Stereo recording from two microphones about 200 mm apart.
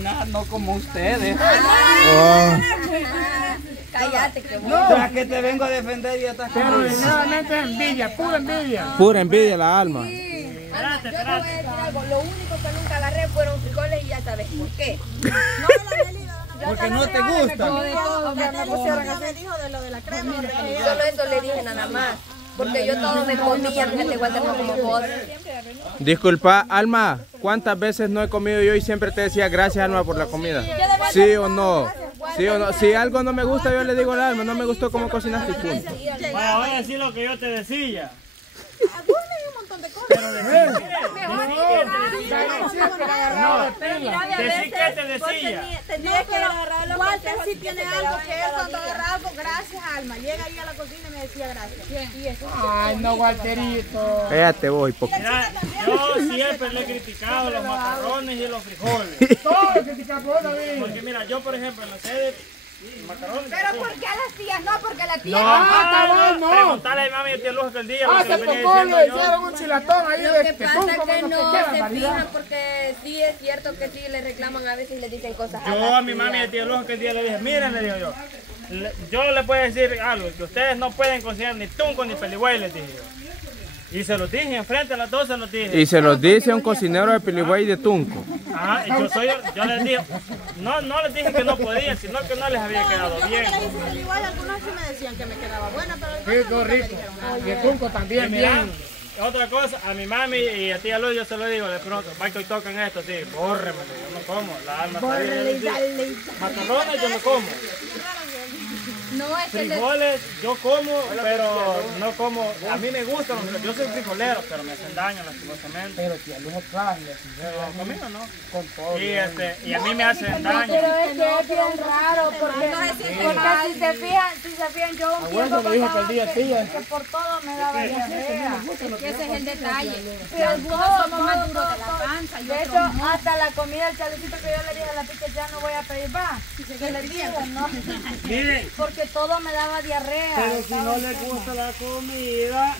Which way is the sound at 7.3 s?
5° left (ahead or behind).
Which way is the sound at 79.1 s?
10° right (ahead or behind).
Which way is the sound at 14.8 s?
5° left (ahead or behind).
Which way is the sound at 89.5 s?
Centre (ahead or behind).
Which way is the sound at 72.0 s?
55° left (ahead or behind).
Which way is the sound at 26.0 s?
Centre (ahead or behind).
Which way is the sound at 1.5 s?
50° left (ahead or behind).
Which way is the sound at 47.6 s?
5° right (ahead or behind).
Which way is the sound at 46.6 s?
35° right (ahead or behind).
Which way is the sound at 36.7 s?
30° right (ahead or behind).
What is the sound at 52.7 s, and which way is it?
Speech, 40° right (ahead or behind).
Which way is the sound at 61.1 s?
20° right (ahead or behind).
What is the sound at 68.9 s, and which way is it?
Speech, 20° right (ahead or behind).